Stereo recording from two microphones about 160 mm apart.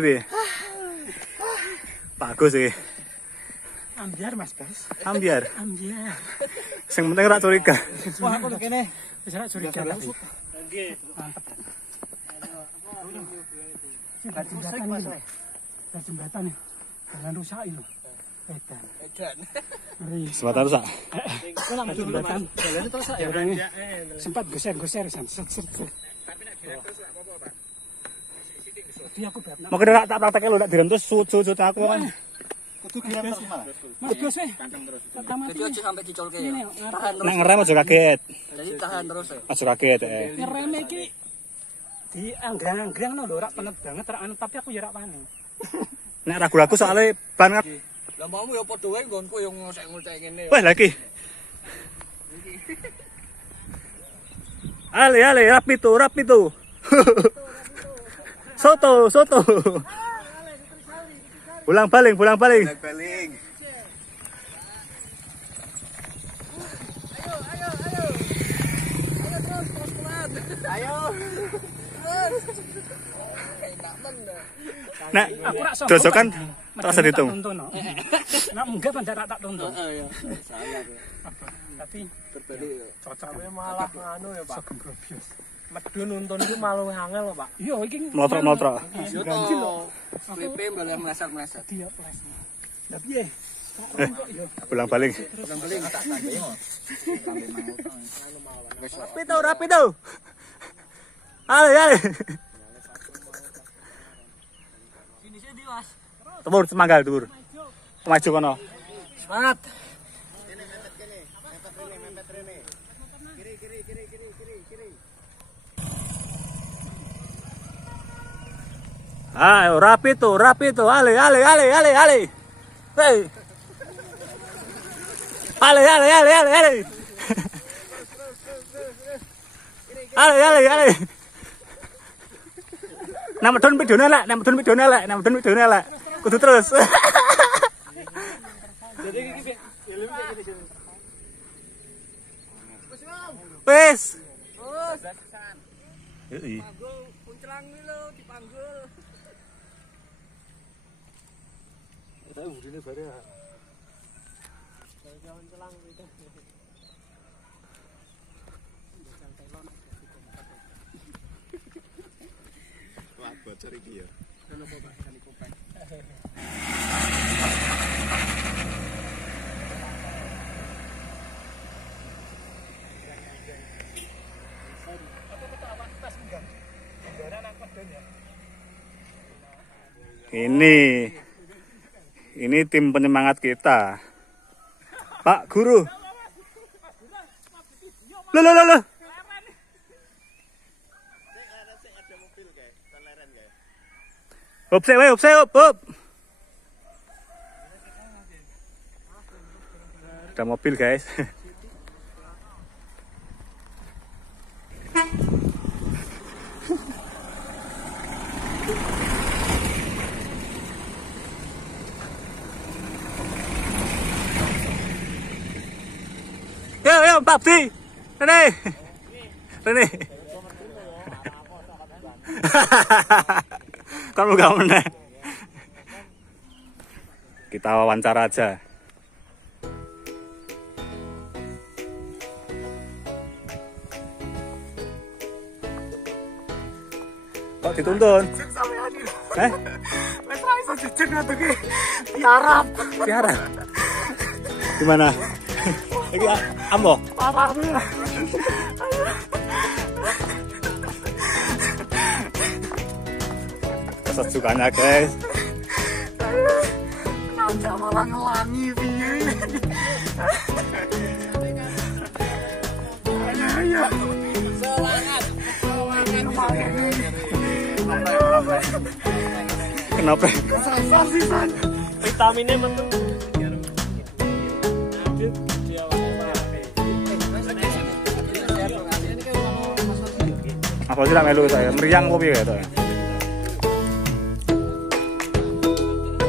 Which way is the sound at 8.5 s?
30° left (ahead or behind).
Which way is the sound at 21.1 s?
5° right (ahead or behind).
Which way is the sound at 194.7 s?
5° left (ahead or behind).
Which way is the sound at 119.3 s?
5° right (ahead or behind).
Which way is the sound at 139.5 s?
45° left (ahead or behind).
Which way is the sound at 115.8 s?
45° left (ahead or behind).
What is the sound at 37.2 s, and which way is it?
Speech, 40° right (ahead or behind).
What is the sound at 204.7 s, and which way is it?
Vehicle, 55° right (ahead or behind).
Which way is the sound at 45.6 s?
20° right (ahead or behind).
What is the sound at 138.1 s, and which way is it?
Snake, 5° left (ahead or behind).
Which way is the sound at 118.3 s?
65° left (ahead or behind).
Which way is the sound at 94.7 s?
Centre (ahead or behind).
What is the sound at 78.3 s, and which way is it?
Speech, centre (ahead or behind).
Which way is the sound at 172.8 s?
45° left (ahead or behind).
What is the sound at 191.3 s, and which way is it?
Chicken, 40° left (ahead or behind).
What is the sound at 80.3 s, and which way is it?
Speech, centre (ahead or behind).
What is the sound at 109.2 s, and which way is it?
Speech, 10° right (ahead or behind).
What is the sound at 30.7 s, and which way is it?
Speech, 50° right (ahead or behind).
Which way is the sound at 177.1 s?
20° right (ahead or behind).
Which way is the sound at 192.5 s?
35° left (ahead or behind).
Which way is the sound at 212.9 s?
25° left (ahead or behind).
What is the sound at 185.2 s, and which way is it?
Speech, 5° right (ahead or behind).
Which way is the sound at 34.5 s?
50° right (ahead or behind).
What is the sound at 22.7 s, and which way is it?
Speech, 25° left (ahead or behind).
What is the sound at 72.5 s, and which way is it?
Speech, 55° right (ahead or behind).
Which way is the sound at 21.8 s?
10° left (ahead or behind).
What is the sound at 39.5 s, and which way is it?
Speech, 35° right (ahead or behind).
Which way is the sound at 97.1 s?
50° right (ahead or behind).